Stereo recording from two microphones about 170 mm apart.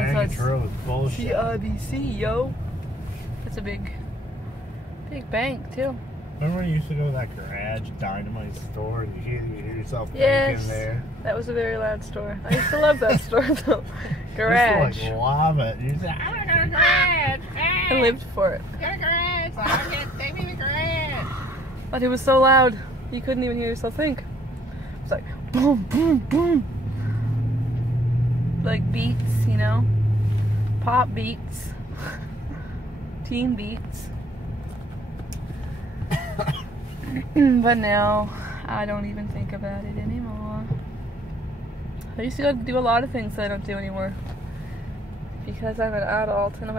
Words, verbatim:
Control with bullshit. C I B C, yo. That's a big, big bank too. Remember when you used to go to that Garage Dynamite store and you hear, you hear yourself yes, in there? That was a very loud store. I used to love that store though. Garage. You used to like love it. You used to say, I want to go to Garage. Garage. I lived for it. Go to Garage. I want to take me to Garage. But it was so loud, you couldn't even hear yourself think. It's like boom, boom, boom. Like beats, you know? Pop beats. Teen beats. But now, I don't even think about it anymore. I used to go do a lot of things that I don't do anymore. Because I'm an adult and I'm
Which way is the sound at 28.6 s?
10° right (ahead or behind).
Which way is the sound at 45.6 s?
10° right (ahead or behind).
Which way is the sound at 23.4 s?
20° right (ahead or behind).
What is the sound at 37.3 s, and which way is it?
Speech, 20° right (ahead or behind).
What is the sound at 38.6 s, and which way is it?
Speech, 5° right (ahead or behind).